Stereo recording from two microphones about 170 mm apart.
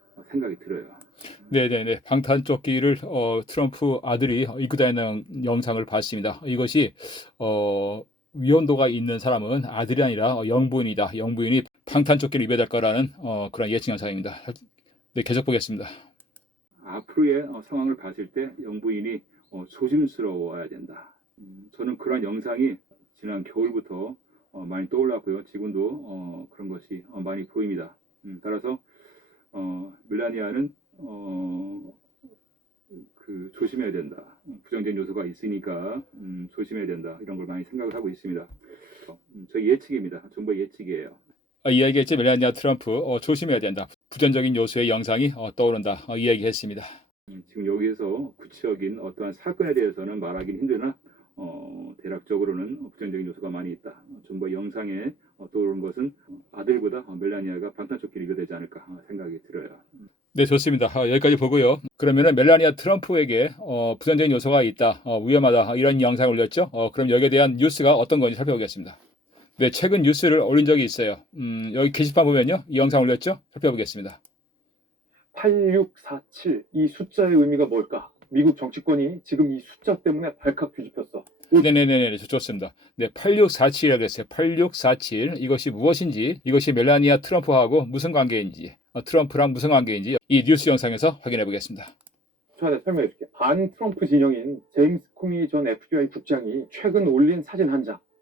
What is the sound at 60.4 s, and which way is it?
Speech, 35° left (ahead or behind).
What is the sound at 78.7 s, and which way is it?
Speech, 55° right (ahead or behind).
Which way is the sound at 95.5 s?
55° right (ahead or behind).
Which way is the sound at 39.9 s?
65° right (ahead or behind).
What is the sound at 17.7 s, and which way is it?
Speech, 50° right (ahead or behind).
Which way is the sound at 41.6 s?
30° left (ahead or behind).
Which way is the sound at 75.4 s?
55° right (ahead or behind).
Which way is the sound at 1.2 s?
30° left (ahead or behind).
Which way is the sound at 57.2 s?
55° right (ahead or behind).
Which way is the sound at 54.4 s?
60° right (ahead or behind).